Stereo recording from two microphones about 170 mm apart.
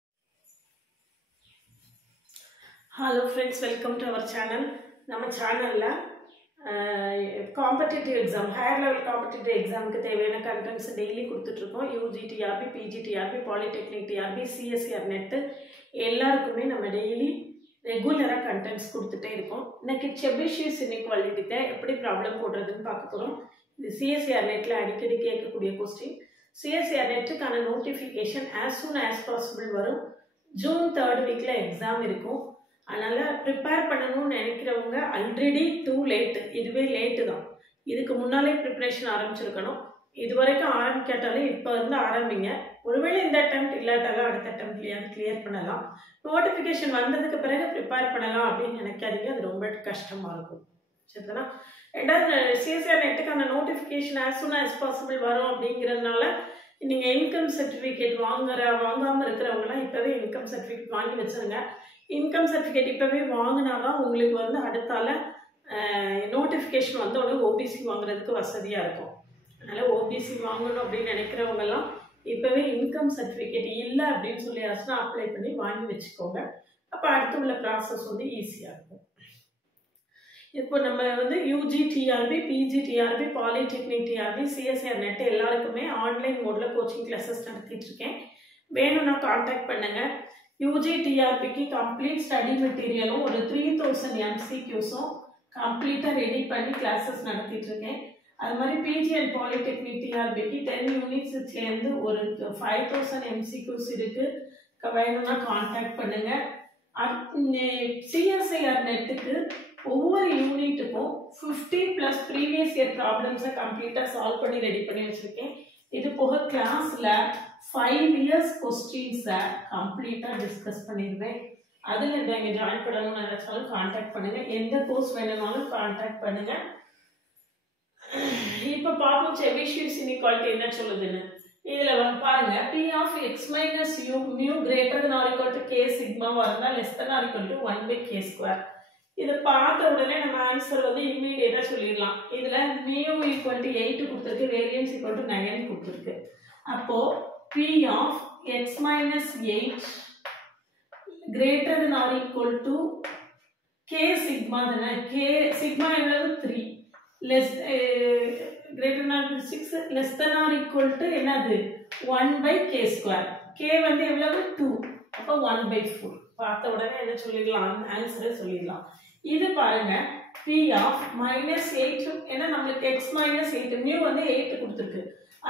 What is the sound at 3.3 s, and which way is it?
A woman's voice, centre (ahead or behind).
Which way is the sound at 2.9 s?
15° right (ahead or behind).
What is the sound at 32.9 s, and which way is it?
Speech, centre (ahead or behind).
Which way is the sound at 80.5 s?
5° left (ahead or behind).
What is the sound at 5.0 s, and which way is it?
A woman's voice, 10° right (ahead or behind).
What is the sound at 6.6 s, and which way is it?
A woman's voice, 15° right (ahead or behind).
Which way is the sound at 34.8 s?
5° left (ahead or behind).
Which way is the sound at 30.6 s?
10° right (ahead or behind).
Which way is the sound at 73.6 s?
10° right (ahead or behind).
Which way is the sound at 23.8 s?
5° right (ahead or behind).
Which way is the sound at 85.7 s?
Centre (ahead or behind).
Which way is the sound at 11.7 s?
5° left (ahead or behind).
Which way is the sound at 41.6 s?
Centre (ahead or behind).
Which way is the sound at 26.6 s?
5° right (ahead or behind).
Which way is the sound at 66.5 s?
Centre (ahead or behind).